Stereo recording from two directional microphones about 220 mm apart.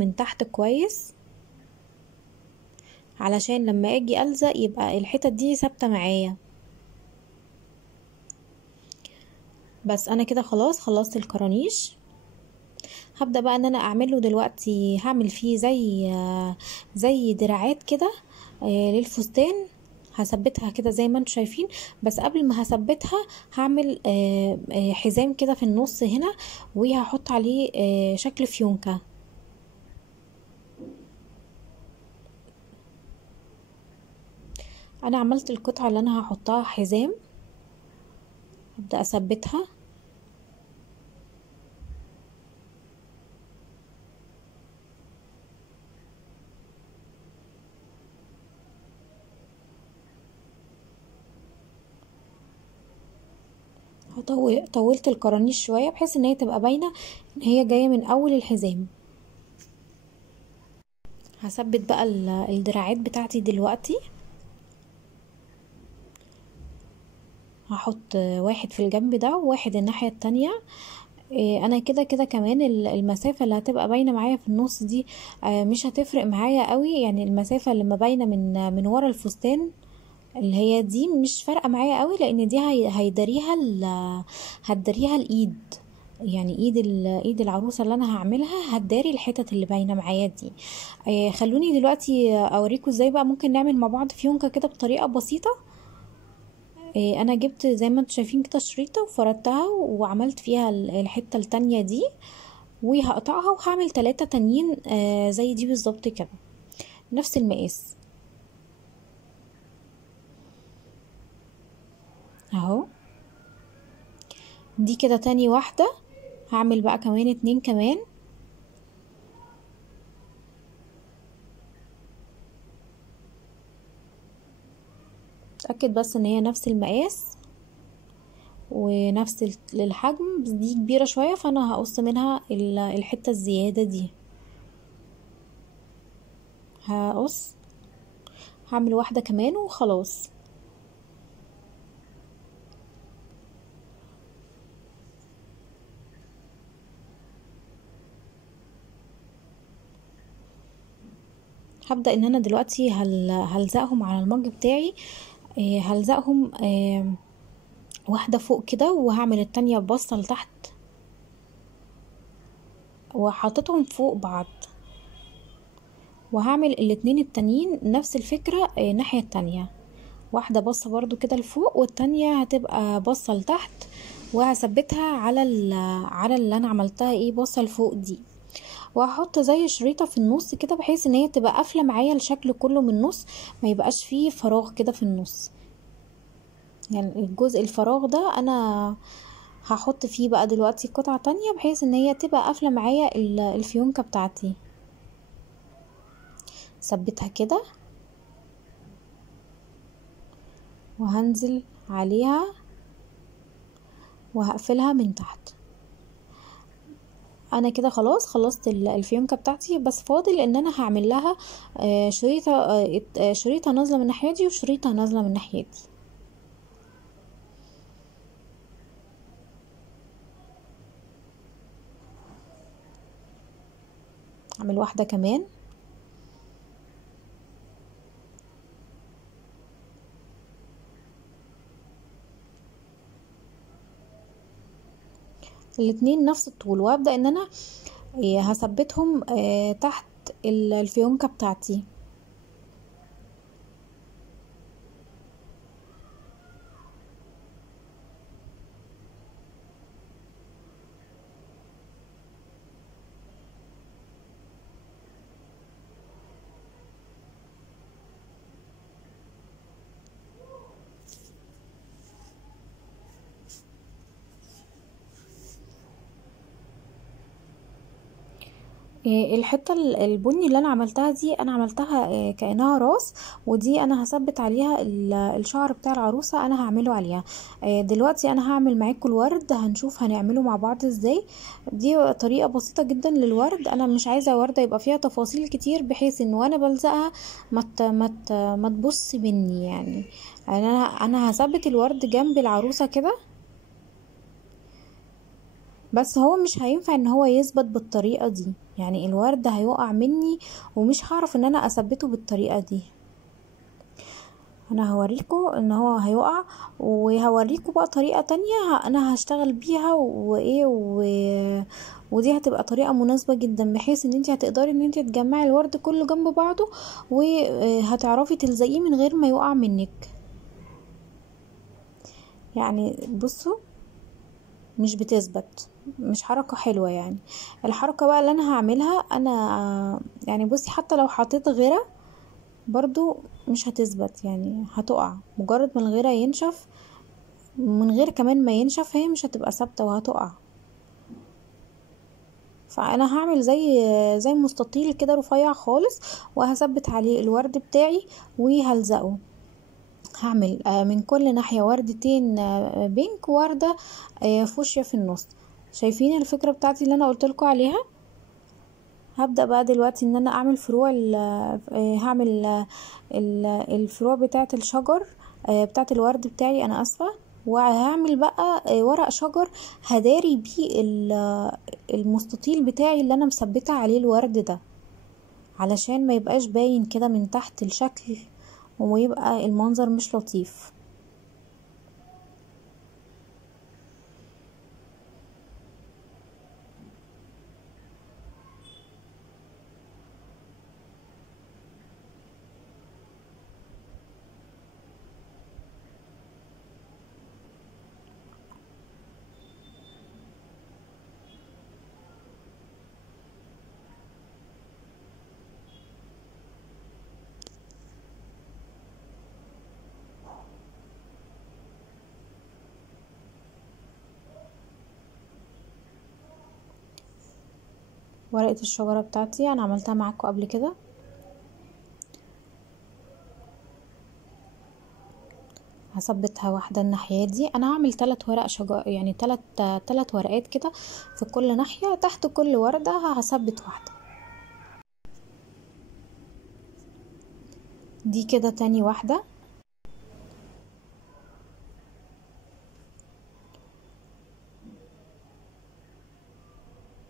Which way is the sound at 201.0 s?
25° right (ahead or behind).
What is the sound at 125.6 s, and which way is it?
A woman's voice, 20° right (ahead or behind).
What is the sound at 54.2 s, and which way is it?
Speech, 25° right (ahead or behind).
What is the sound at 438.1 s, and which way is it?
A woman's voice, 30° right (ahead or behind).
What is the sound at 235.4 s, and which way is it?
Speech, 25° right (ahead or behind).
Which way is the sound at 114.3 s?
25° right (ahead or behind).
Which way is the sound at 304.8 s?
25° right (ahead or behind).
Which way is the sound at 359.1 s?
25° right (ahead or behind).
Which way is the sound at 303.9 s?
25° right (ahead or behind).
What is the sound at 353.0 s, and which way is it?
A woman's voice, 30° right (ahead or behind).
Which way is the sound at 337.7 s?
30° right (ahead or behind).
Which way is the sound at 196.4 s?
25° right (ahead or behind).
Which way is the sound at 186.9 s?
25° right (ahead or behind).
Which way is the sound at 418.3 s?
25° right (ahead or behind).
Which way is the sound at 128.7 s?
30° right (ahead or behind).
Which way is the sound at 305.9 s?
25° right (ahead or behind).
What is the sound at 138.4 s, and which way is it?
Speech, 30° right (ahead or behind).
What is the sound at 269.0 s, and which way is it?
A woman's voice, 15° right (ahead or behind).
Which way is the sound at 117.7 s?
30° right (ahead or behind).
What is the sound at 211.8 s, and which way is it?
Speech, 30° right (ahead or behind).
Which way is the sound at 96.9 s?
30° right (ahead or behind).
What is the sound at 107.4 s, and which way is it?
Speech, 30° right (ahead or behind).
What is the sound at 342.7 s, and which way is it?
A woman's voice, 30° right (ahead or behind).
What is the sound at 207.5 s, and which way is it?
A woman's voice, 30° right (ahead or behind).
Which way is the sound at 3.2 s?
35° right (ahead or behind).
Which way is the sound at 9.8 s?
35° right (ahead or behind).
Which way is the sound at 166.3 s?
30° right (ahead or behind).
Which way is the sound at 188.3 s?
25° right (ahead or behind).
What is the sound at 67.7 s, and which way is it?
Speech, 30° right (ahead or behind).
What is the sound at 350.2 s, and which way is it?
A woman's voice, 25° right (ahead or behind).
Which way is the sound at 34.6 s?
30° right (ahead or behind).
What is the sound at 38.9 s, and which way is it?
A woman's voice, 30° right (ahead or behind).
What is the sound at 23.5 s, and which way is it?
Speech, 30° right (ahead or behind).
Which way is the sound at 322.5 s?
25° right (ahead or behind).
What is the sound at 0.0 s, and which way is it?
A woman's voice, 35° right (ahead or behind).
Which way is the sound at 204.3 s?
25° right (ahead or behind).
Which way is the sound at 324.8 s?
25° right (ahead or behind).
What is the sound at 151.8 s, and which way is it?
A woman's voice, 25° right (ahead or behind).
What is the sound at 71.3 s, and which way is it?
A woman's voice, 30° right (ahead or behind).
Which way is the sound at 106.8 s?
30° right (ahead or behind).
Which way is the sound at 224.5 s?
25° right (ahead or behind).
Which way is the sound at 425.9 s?
25° right (ahead or behind).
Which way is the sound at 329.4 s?
25° right (ahead or behind).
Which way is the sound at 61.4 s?
35° right (ahead or behind).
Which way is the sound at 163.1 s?
30° right (ahead or behind).